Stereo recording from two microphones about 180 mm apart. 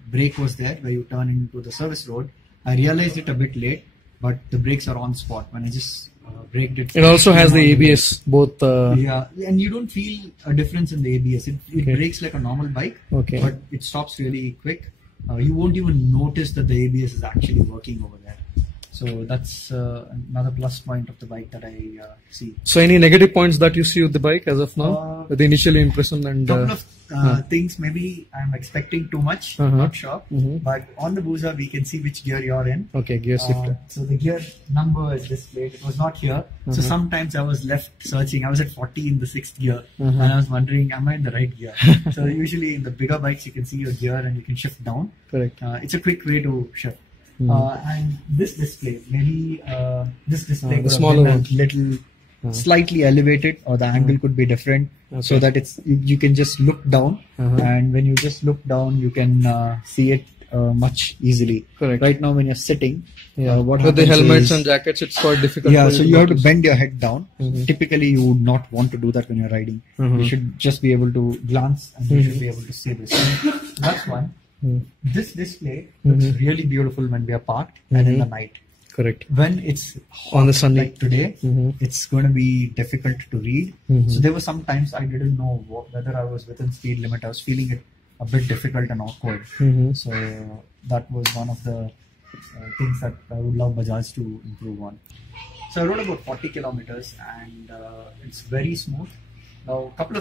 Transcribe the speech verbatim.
brake was there where you turn into the service road. I realized it a bit late, but the brakes are on spot. When I just uh, braked it. It also has the A B S, both. Uh... Yeah, and you don't feel a difference in the A B S. It, it okay. brakes like a normal bike, okay. but it stops really quick. Uh, you won't even notice that the A B S is actually working over there. So that's uh, another plus point of the bike that I uh, see. So any negative points that you see with the bike as of now, uh, with the initial impression and couple uh, of uh, uh, things. Maybe I'm expecting too much. Uh-huh. Not sure. Mm-hmm. But on the Buza, we can see which gear you're in. Okay, gear shifter. Uh, so the gear number is displayed. It was not here. Uh-huh. So sometimes I was left searching. I was at forty in the sixth gear, uh-huh. and I was wondering, am I in the right gear? So usually in the bigger bikes, you can see your gear and you can shift down. Correct. Uh, it's a quick way to shift. Mm. Uh, and this display, maybe uh, this display uh, the smaller one, a little uh. slightly elevated, or the angle uh. could be different, okay. so that it's you, you can just look down, uh-huh. and when you just look down, you can uh, see it uh, much easily. Correct. Right now, when you're sitting, yeah. uh, what with the helmets is, and jackets, it's quite difficult. Yeah, so you have to bend your head down. Mm-hmm. Typically, you would not want to do that when you're riding. Mm-hmm. You should just be able to glance, and mm-hmm. you should be able to see this. So that's one. Mm. This display looks mm-hmm. really beautiful when we are parked mm-hmm. and in the night. Correct. When it's hot, on the sunny like today, mm-hmm. it's going to be difficult to read. Mm-hmm. So there were some times I didn't know whether I was within speed limit. I was feeling it a bit difficult and awkward. Mm-hmm. So that was one of the uh, things that I would love Bajaj to improve on. So I rode about forty kilometers and uh, it's very smooth. Now, a couple of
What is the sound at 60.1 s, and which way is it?
Speech, 25° left (ahead or behind).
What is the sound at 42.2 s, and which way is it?
Speech, 15° left (ahead or behind).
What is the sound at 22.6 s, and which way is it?
Speech, 15° right (ahead or behind).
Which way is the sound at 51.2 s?
45° left (ahead or behind).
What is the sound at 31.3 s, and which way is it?
Speech, 15° left (ahead or behind).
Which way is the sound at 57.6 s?
40° left (ahead or behind).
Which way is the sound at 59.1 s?
40° left (ahead or behind).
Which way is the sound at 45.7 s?
20° left (ahead or behind).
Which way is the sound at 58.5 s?
25° left (ahead or behind).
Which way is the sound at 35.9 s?
15° left (ahead or behind).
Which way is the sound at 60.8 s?
45° left (ahead or behind).